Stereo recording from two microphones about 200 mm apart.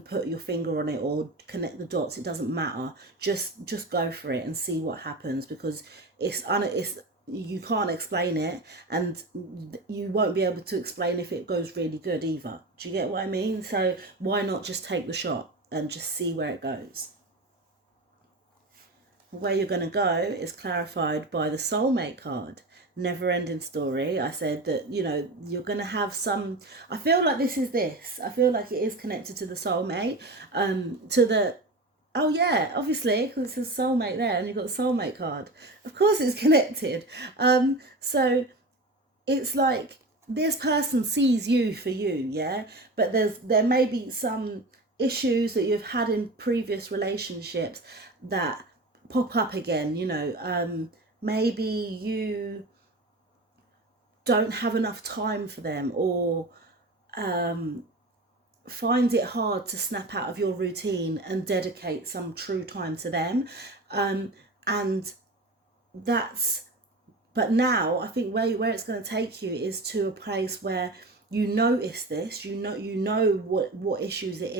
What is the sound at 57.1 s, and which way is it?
Speech, 50° right (ahead or behind).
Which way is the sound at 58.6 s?
50° right (ahead or behind).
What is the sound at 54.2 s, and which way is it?
Speech, 55° right (ahead or behind).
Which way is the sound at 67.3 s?
55° right (ahead or behind).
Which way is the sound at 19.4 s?
55° right (ahead or behind).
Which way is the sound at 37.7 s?
55° right (ahead or behind).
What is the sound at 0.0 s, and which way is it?
Speech, 55° right (ahead or behind).